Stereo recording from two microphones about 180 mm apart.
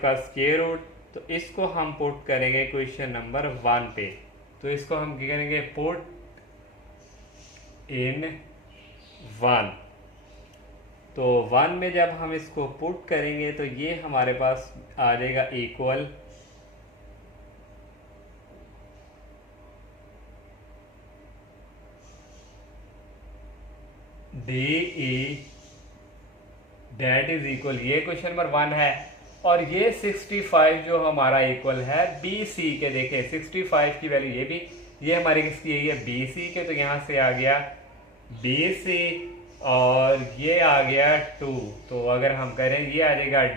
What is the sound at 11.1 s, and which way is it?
Speech, 45° left (ahead or behind).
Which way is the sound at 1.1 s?
45° left (ahead or behind).